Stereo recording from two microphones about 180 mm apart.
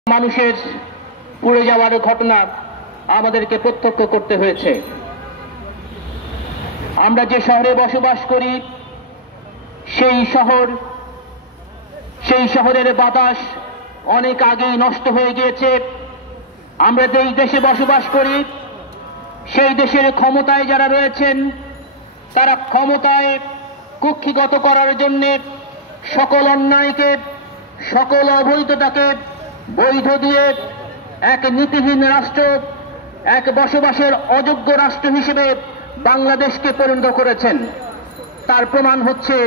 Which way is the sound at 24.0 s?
60° left (ahead or behind).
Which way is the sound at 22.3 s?
45° left (ahead or behind).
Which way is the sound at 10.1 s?
60° left (ahead or behind).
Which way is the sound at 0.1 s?
40° left (ahead or behind).